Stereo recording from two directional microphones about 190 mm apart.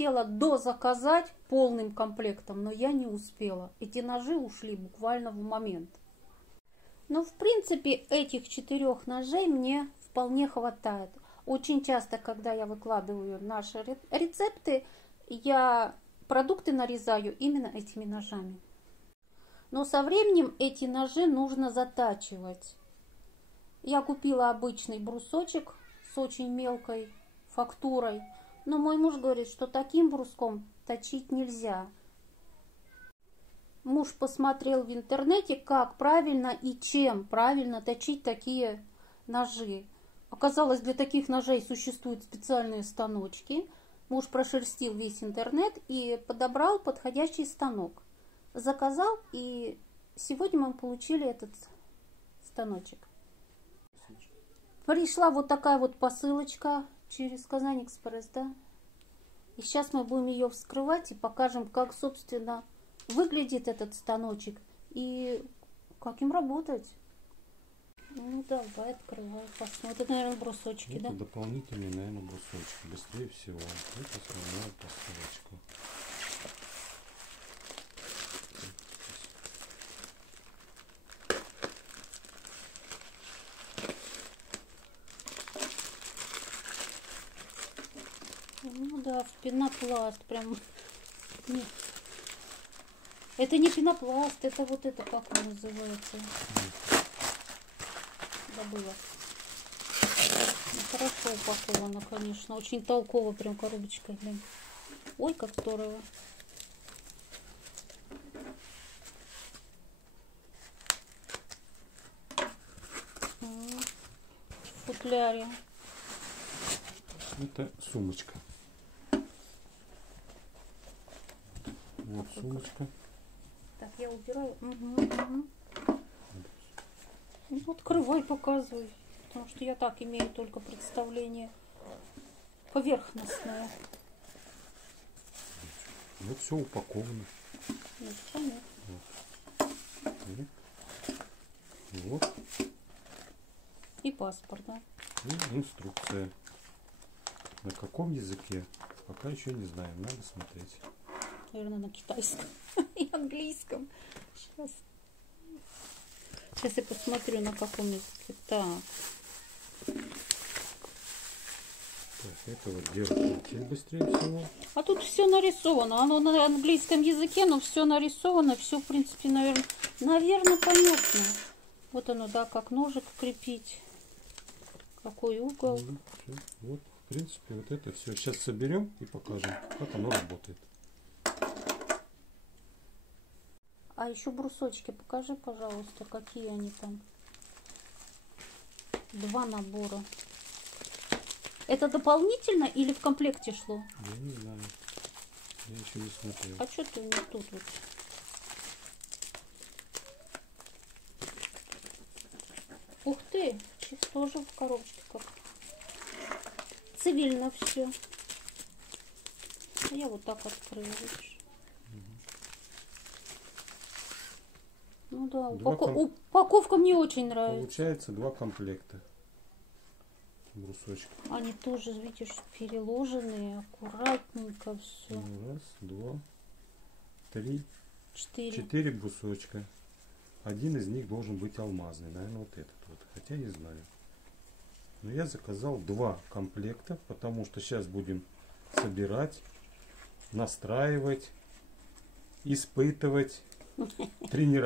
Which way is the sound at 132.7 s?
35° left (ahead or behind).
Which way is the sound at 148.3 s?
10° right (ahead or behind).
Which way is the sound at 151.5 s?
30° left (ahead or behind).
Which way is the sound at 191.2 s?
25° left (ahead or behind).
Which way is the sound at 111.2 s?
Centre (ahead or behind).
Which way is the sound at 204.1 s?
40° left (ahead or behind).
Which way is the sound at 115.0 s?
30° left (ahead or behind).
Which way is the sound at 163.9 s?
25° right (ahead or behind).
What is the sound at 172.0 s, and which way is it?
Speech, 40° left (ahead or behind).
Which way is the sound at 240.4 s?
25° right (ahead or behind).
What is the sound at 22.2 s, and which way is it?
A woman's voice, 25° left (ahead or behind).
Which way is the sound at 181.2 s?
Centre (ahead or behind).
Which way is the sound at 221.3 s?
35° left (ahead or behind).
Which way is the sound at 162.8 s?
10° left (ahead or behind).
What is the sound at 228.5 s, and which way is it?
Speech, 20° right (ahead or behind).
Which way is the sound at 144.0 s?
35° left (ahead or behind).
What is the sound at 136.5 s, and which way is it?
Speech, 10° right (ahead or behind).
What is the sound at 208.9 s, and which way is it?
Crumpling, 30° left (ahead or behind).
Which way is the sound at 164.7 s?
35° left (ahead or behind).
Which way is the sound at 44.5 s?
20° left (ahead or behind).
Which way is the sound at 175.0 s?
40° left (ahead or behind).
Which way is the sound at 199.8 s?
20° left (ahead or behind).